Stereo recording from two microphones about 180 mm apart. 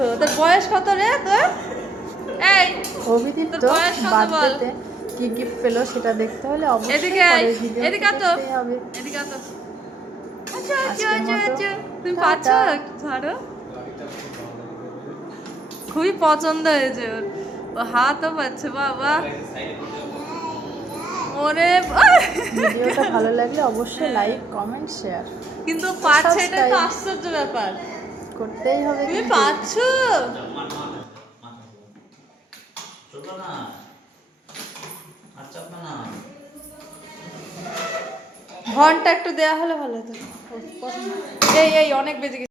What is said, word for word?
তোর বয়স কত রে তোর? এই অভিজিৎ তো বার্থডেতে কি গিফট পেলো সেটা দেখতে হলে অবশ্যই এদিকে ভিডিও এদিকে তো হবে। এদিকে তো আচ্ছা আচ্ছা আচ্ছা তুমি পাচ্ছো একটু ছাড়ো। খুবই পছন্দ হয়েছে ওর, ও হাতও পাচ্ছে বাবা। ওরে ভিডিওটা ভালো লাগলে অবশ্যই লাইক কমেন্ট শেয়ার কিন্তু পাচ্ছে, এটা তো আশ্চর্য ব্যাপার, করতেই হবে। তুমি পাচ্ছো চলো না আচ্ছা না ঘন্টা একটু দেয়া হলে ভালো হতো। এই এই অনেক বেজে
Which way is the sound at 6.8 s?
Centre (ahead or behind).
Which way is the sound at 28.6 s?
20° right (ahead or behind).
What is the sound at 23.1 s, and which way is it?
A woman's voice, 15° right (ahead or behind).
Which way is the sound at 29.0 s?
Centre (ahead or behind).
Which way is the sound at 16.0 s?
Centre (ahead or behind).